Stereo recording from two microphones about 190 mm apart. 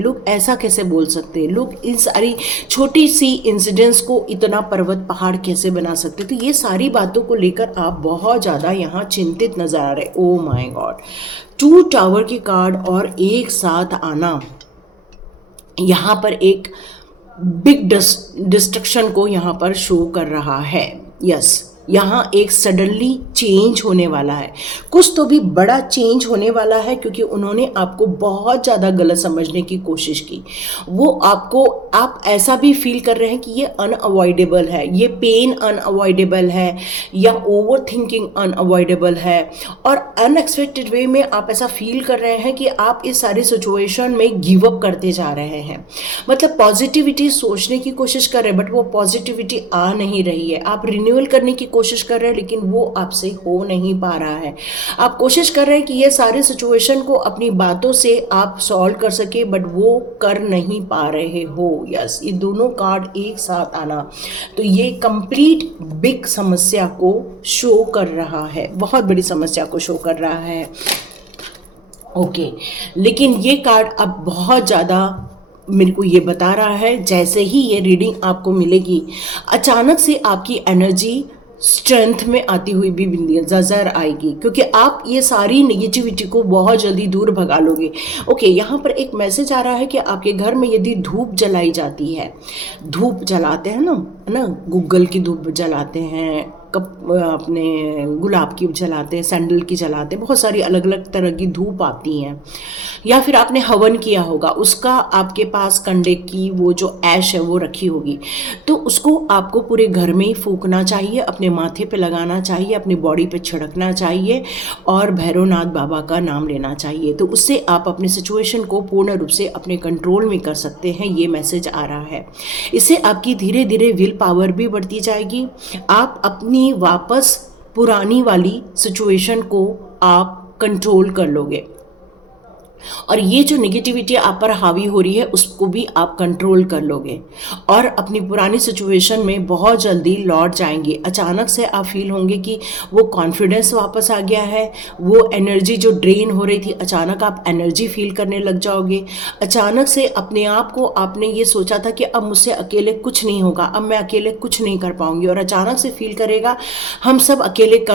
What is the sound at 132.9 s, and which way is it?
Speech, 40° right (ahead or behind).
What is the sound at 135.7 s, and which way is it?
Speech, 35° right (ahead or behind).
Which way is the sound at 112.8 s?
35° right (ahead or behind).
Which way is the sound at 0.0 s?
40° right (ahead or behind).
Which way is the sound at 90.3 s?
35° right (ahead or behind).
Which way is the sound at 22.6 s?
35° right (ahead or behind).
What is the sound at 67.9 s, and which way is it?
A woman's voice, 30° right (ahead or behind).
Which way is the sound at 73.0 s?
40° right (ahead or behind).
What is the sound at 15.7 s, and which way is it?
A woman's voice, 35° right (ahead or behind).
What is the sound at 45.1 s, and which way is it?
A woman's voice, 40° right (ahead or behind).